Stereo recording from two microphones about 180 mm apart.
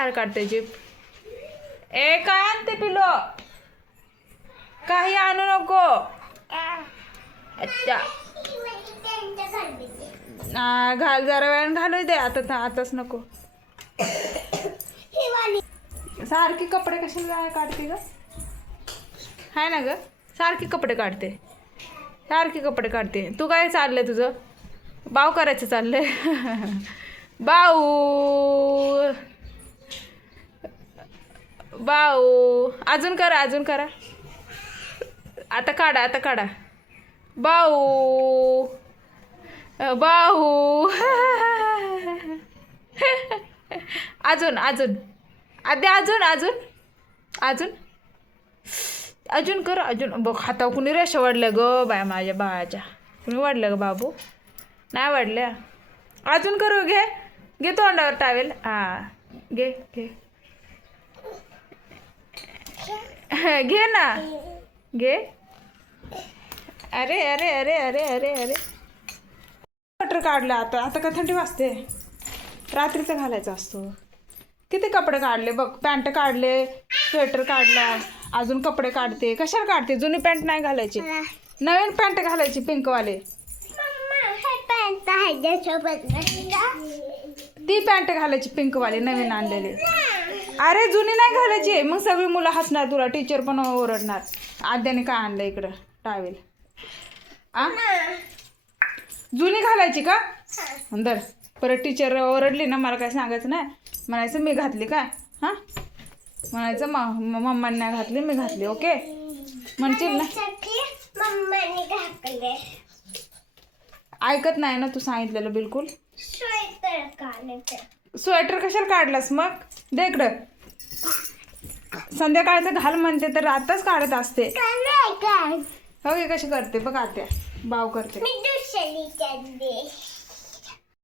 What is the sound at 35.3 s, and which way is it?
Humming, 5° right (ahead or behind).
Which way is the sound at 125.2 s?
10° left (ahead or behind).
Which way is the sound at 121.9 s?
15° right (ahead or behind).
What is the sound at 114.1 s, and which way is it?
A woman's voice, centre (ahead or behind).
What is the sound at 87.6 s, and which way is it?
A woman's voice, centre (ahead or behind).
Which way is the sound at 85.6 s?
30° right (ahead or behind).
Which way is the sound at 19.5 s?
Centre (ahead or behind).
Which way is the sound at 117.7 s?
5° right (ahead or behind).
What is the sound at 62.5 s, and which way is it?
A child's voice, 15° right (ahead or behind).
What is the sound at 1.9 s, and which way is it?
A woman's voice, centre (ahead or behind).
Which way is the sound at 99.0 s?
5° right (ahead or behind).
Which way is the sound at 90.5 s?
15° right (ahead or behind).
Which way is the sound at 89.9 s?
45° right (ahead or behind).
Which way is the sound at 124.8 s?
10° right (ahead or behind).